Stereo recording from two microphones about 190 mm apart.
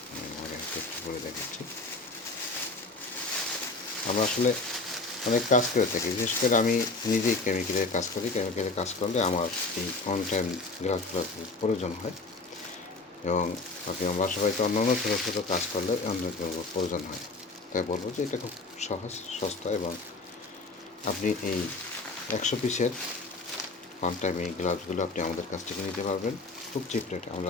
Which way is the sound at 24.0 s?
40° left (ahead or behind).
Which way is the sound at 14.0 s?
40° left (ahead or behind).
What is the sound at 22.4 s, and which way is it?
Speech, 40° left (ahead or behind).